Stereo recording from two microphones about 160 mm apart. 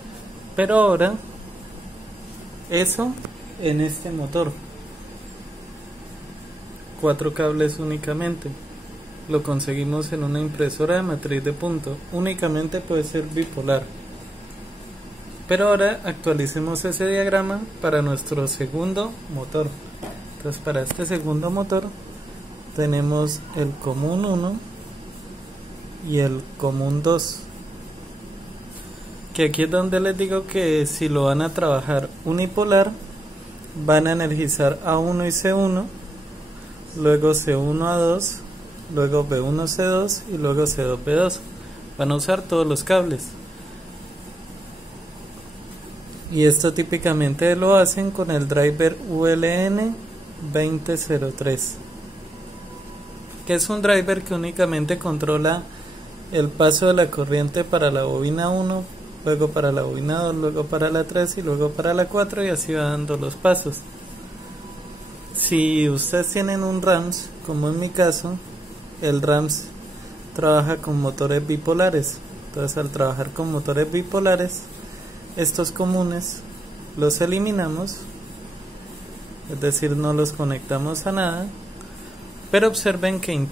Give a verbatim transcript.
Pero ahora eso en este motor, cuatro cables únicamente, lo conseguimos en una impresora de matriz de punto, únicamente puede ser bipolar. Pero ahora actualicemos ese diagrama para nuestro segundo motor. Entonces para este segundo motor tenemos el común uno y el común dos, que aquí es donde les digo que si lo van a trabajar unipolar van a energizar A uno y C uno, luego C uno A dos, luego B uno C dos y luego C dos B dos. Van a usar todos los cables, y esto típicamente lo hacen con el driver U L N veinte cero tres, que es un driver que únicamente controla el paso de la corriente para la bobina uno, luego para la bobina dos, luego para la tres y luego para la cuatro, y así va dando los pasos. Si ustedes tienen un RAMS, como en mi caso, el RAMS trabaja con motores bipolares. Entonces al trabajar con motores bipolares, estos comunes los eliminamos, es decir, no los conectamos a nada, pero observen que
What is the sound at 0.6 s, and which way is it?
Speech, 10° right (ahead or behind).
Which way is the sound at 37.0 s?
15° right (ahead or behind).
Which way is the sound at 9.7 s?
5° right (ahead or behind).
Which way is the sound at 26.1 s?
25° right (ahead or behind).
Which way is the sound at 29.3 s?
5° right (ahead or behind).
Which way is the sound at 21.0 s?
10° right (ahead or behind).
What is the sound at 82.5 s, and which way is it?
Speech, centre (ahead or behind).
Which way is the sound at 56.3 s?
30° right (ahead or behind).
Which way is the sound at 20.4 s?
10° right (ahead or behind).